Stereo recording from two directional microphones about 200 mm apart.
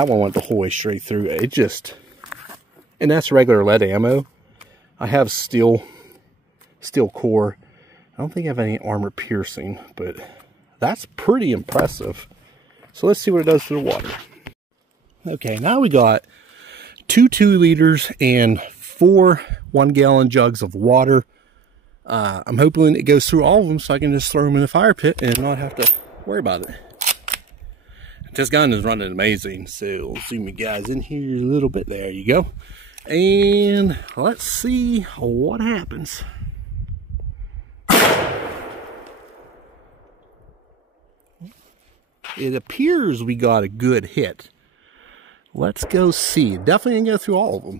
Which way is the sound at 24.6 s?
75° right (ahead or behind).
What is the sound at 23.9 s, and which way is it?
Speech, 55° right (ahead or behind).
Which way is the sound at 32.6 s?
65° right (ahead or behind).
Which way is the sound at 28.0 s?
65° right (ahead or behind).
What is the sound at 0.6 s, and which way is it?
Speech, 30° right (ahead or behind).